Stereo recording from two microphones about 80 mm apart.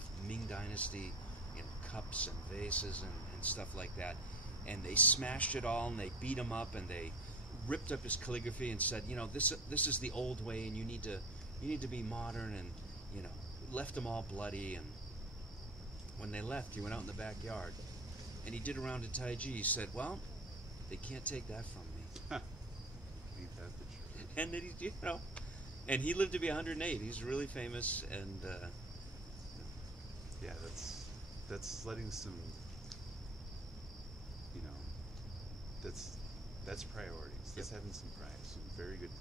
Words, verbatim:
Ming Dynasty, you know, cups and vases and, and stuff like that. And they smashed it all, and they beat him up, and they ripped up his calligraphy and said, you know, this this is the old way, and you need to you need to be modern, and you know, left him all bloody. And when they left, he went out in the backyard, and he did a round of Taiji. He said, well, they can't take that from me. Ain't that the truth? And then he, you know, and he lived to be one hundred eight. He's really famous, and uh, yeah, that's that's letting some, you know, that's that's priorities. That's yep. having some pride, some very good.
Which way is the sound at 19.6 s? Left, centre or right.
Centre.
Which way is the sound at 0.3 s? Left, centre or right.
Centre.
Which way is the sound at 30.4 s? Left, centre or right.
Centre.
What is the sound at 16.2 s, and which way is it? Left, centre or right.
Speech, centre.